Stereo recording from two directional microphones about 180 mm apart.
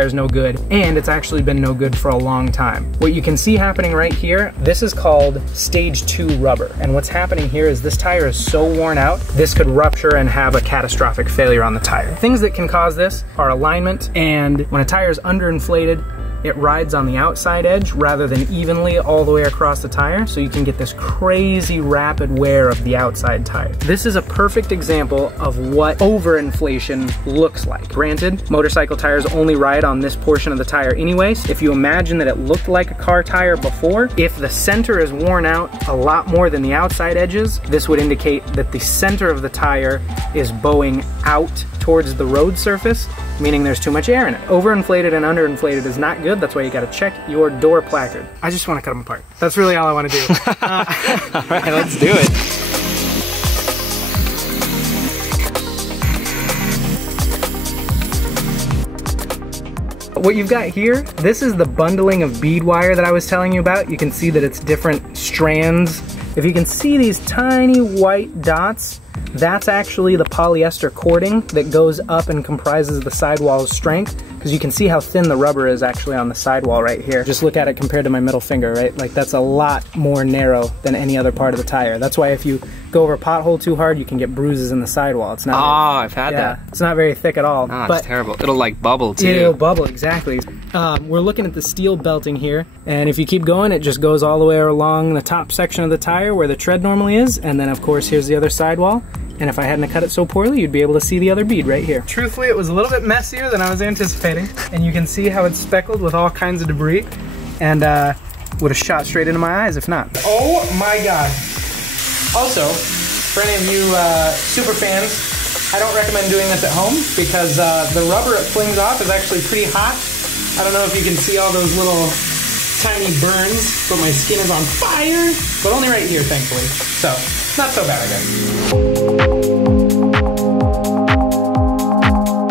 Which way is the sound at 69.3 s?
Centre (ahead or behind).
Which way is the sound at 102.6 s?
15° right (ahead or behind).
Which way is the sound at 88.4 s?
5° right (ahead or behind).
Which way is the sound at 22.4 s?
20° right (ahead or behind).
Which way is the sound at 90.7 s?
25° left (ahead or behind).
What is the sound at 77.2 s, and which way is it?
Speech, 20° left (ahead or behind).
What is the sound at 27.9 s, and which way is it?
Speech, 5° right (ahead or behind).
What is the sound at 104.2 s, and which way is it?
Speech, centre (ahead or behind).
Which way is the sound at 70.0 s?
15° left (ahead or behind).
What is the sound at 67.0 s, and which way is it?
Speech, 5° left (ahead or behind).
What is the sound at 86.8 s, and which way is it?
Speech, 15° left (ahead or behind).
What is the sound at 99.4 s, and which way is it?
Speech, 20° left (ahead or behind).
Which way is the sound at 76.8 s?
Centre (ahead or behind).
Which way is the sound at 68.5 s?
10° left (ahead or behind).